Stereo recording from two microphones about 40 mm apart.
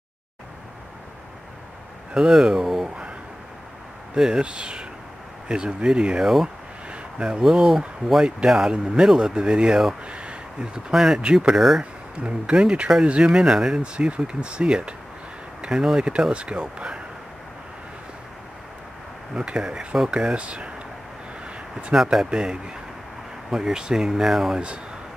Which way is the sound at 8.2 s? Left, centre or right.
Centre.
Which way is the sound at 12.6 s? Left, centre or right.
Right.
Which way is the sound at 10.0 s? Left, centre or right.
Right.